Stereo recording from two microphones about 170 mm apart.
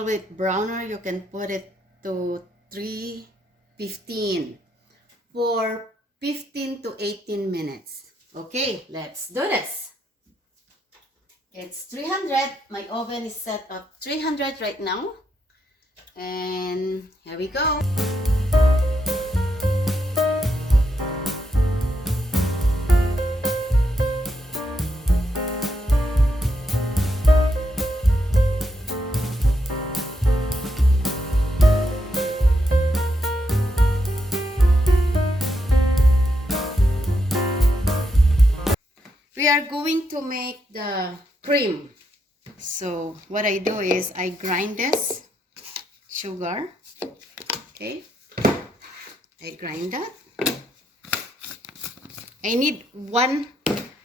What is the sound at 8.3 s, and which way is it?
Speech, 40° right (ahead or behind).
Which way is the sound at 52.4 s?
50° right (ahead or behind).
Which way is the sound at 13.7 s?
75° left (ahead or behind).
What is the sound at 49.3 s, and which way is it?
Speech, 65° right (ahead or behind).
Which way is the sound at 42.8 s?
45° right (ahead or behind).